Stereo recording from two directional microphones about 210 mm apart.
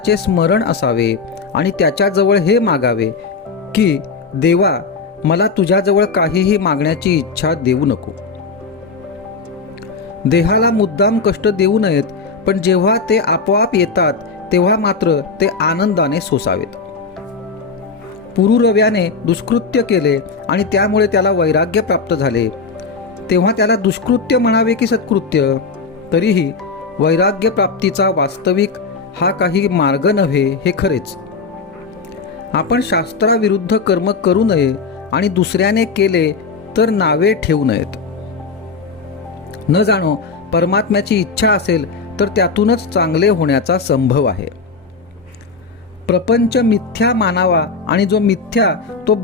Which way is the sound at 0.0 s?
50° left (ahead or behind).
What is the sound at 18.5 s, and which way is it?
Speech, 50° left (ahead or behind).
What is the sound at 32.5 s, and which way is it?
Speech, 50° left (ahead or behind).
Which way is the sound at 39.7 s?
50° left (ahead or behind).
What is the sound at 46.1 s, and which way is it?
Speech, 50° left (ahead or behind).